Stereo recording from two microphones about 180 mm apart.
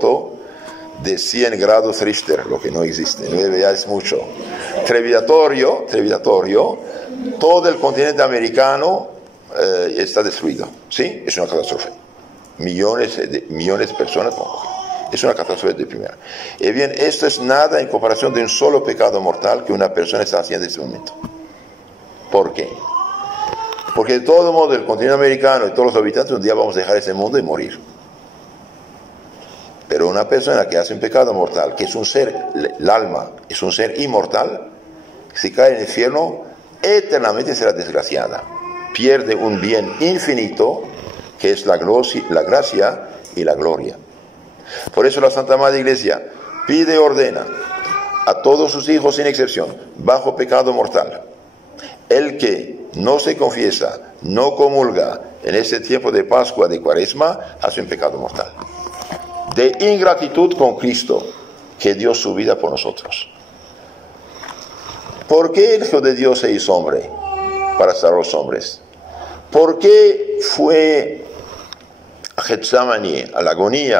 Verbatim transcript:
de cien grados Richter, lo que no existe, ya es mucho. Treviatorio, Treviatorio, todo el continente americano eh, está destruido, ¿sí? Es una catástrofe. Millones de, millones de personas, es una catástrofe de primera. Y bien, esto es nada en comparación de un solo pecado mortal que una persona está haciendo en este momento. ¿Por qué? Porque de todo modo el continente americano y todos los habitantes un día vamos a dejar ese mundo y morir. Pero una persona que hace un pecado mortal, que es un ser, el alma es un ser inmortal, si cae en el infierno, eternamente será desgraciada. Pierde un bien infinito, que es la, la gracia y la gloria. Por eso la Santa Madre Iglesia pide y ordena a todos sus hijos sin excepción, bajo pecado mortal. El que no se confiesa, no comulga en este tiempo de Pascua, de Cuaresma, hace un pecado mortal. De ingratitud con Cristo, que dio su vida por nosotros. ¿Por qué el Hijo de Dios se hizo hombre? Para salvar a los hombres. ¿Por qué fue a Getsemaní, a la agonía,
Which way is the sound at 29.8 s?
15° left (ahead or behind).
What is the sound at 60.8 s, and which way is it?
Speech, 15° left (ahead or behind).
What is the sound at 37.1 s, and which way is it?
A man's voice, 20° left (ahead or behind).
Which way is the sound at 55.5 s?
15° left (ahead or behind).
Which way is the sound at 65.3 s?
15° left (ahead or behind).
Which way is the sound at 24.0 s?
15° left (ahead or behind).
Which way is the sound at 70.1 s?
15° left (ahead or behind).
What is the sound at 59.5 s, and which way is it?
Speech, 10° left (ahead or behind).